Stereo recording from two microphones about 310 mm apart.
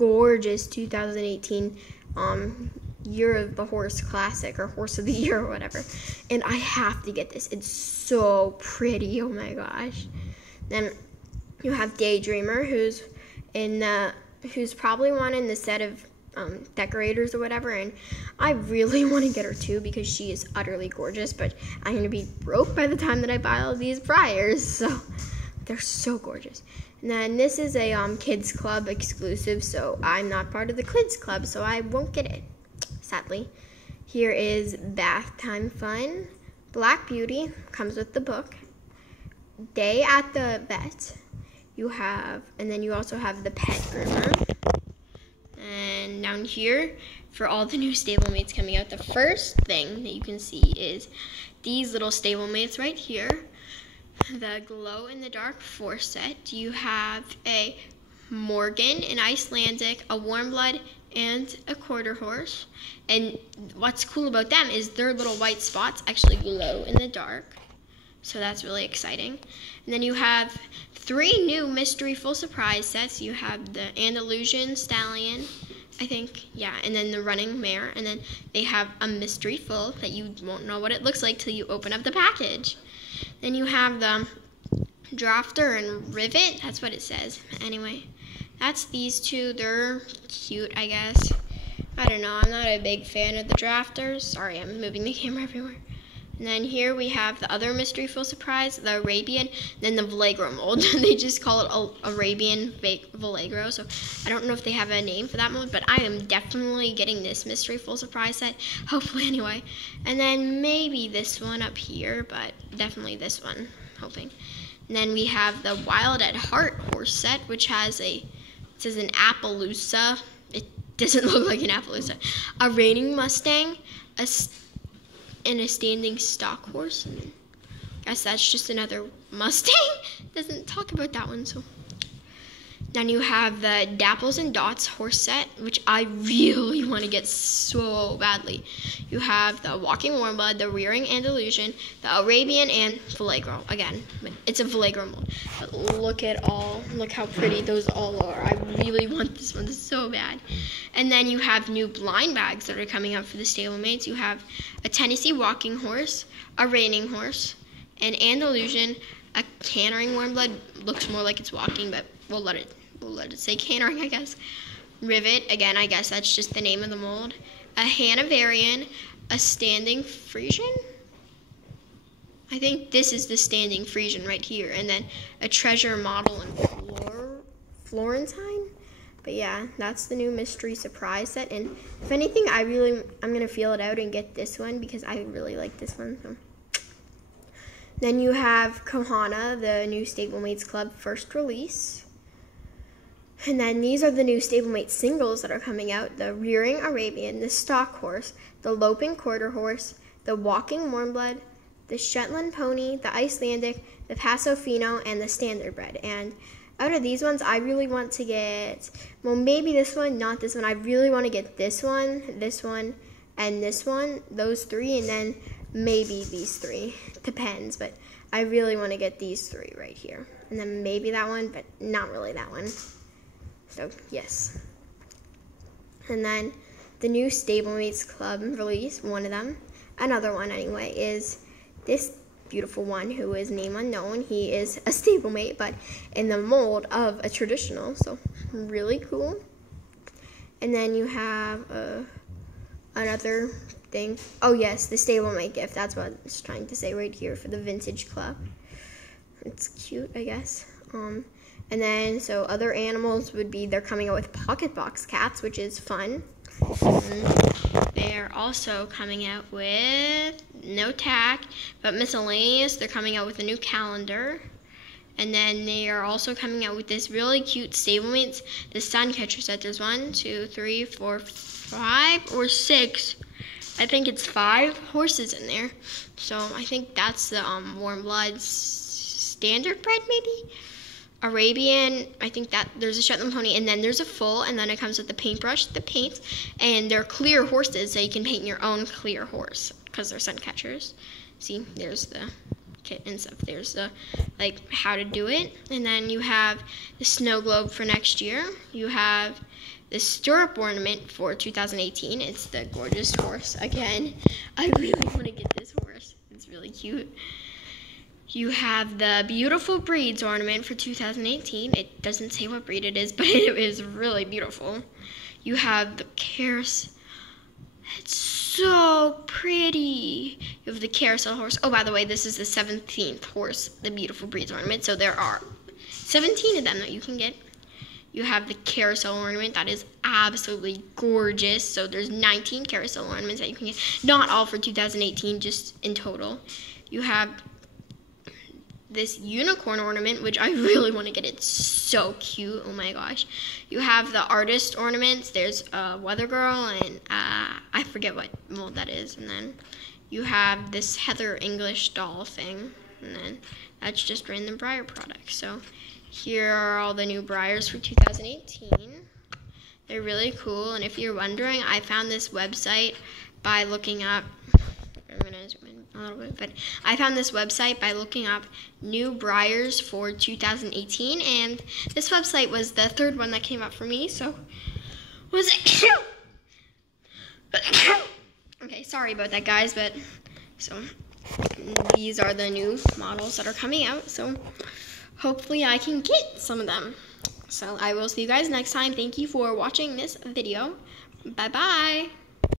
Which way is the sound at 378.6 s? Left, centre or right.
Centre.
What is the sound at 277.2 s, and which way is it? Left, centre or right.
Speech, centre.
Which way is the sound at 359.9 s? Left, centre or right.
Centre.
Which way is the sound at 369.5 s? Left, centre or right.
Centre.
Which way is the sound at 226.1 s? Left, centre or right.
Centre.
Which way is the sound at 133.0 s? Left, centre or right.
Centre.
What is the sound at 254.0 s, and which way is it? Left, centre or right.
A woman's voice, centre.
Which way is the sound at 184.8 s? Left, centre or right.
Centre.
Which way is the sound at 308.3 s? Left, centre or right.
Centre.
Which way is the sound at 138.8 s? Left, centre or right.
Centre.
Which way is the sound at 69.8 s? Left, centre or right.
Centre.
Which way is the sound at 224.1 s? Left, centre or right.
Centre.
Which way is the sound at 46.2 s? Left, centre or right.
Centre.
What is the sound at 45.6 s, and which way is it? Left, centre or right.
A woman's voice, centre.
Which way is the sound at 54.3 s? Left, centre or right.
Centre.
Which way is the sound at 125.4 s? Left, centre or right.
Centre.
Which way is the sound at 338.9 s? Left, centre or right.
Centre.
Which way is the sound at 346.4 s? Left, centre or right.
Centre.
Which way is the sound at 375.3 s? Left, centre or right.
Centre.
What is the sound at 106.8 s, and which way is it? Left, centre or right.
A woman's voice, centre.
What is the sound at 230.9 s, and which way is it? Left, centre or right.
Speech, centre.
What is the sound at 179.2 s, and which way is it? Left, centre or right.
A woman's voice, centre.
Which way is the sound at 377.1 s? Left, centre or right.
Centre.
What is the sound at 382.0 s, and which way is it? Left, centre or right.
A woman's voice, centre.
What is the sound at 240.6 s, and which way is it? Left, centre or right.
Speech, centre.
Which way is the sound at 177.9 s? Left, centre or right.
Centre.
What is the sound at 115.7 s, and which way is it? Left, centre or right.
A woman's voice, centre.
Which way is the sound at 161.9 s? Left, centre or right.
Centre.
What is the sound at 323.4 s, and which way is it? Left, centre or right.
A woman's voice, centre.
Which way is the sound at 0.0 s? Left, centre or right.
Centre.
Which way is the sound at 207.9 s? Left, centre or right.
Centre.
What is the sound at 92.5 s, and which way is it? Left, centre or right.
A woman's voice, centre.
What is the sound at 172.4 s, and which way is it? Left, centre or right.
A woman's voice, centre.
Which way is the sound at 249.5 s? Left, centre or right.
Centre.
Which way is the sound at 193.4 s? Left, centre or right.
Centre.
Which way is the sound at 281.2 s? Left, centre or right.
Centre.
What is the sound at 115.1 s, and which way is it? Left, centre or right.
A woman's voice, centre.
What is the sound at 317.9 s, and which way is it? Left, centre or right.
A child's voice, centre.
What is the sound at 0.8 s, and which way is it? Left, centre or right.
A woman's voice, centre.